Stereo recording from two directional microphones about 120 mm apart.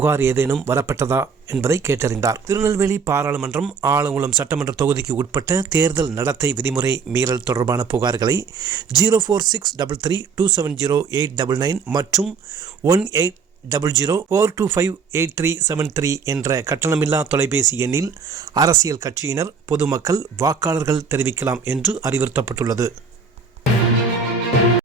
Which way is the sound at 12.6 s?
30° right (ahead or behind).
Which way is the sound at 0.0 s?
20° right (ahead or behind).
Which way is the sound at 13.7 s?
30° right (ahead or behind).